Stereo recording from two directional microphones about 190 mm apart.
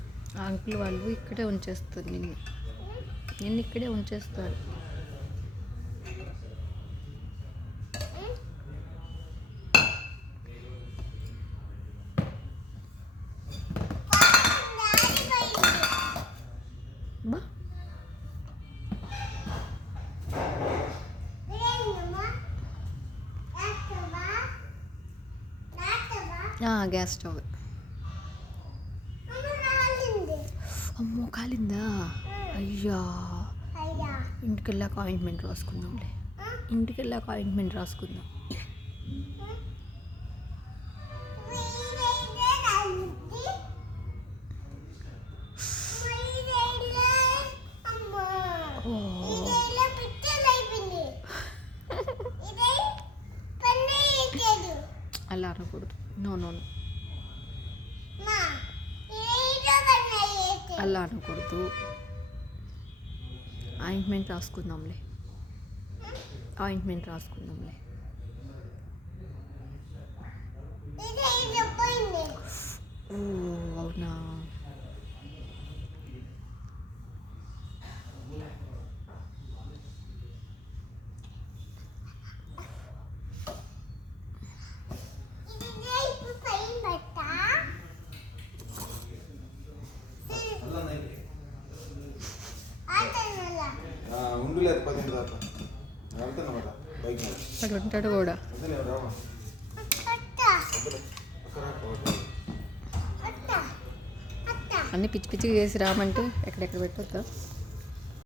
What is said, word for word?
Uncle వాళ్ళు ఇక్కడే ఉంచేస్తారు నిన్ను నిన్ను ఇక్కడే ఉంచేస్తారు. Gas stove. అమ్మో కాలిందా? అయ్యా, ఇంటికి వెళ్ళాక ఆయింట్మెంట్ రాసుకుందాంలే. ఇంటికి వెళ్ళాక ఆయింట్మెంట్ రాసుకుందాం. అలా అనకూడదు. నో నో నో అలా అనకూడదు. ఆయింట్మెంట్ రాసుకుందాంలే. ఆయింట్మెంట్ రాసుకుందాంలే. ఓ అవునా? అక్కడ ఉంటాడు కూడా. అన్నీ పిచ్చి పిచ్చిగా చేసి రామంటే ఎక్కడెక్కడ పెట్టొద్దా?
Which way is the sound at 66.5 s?
10° left (ahead or behind).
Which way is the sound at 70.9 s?
20° left (ahead or behind).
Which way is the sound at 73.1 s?
5° left (ahead or behind).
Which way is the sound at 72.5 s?
15° left (ahead or behind).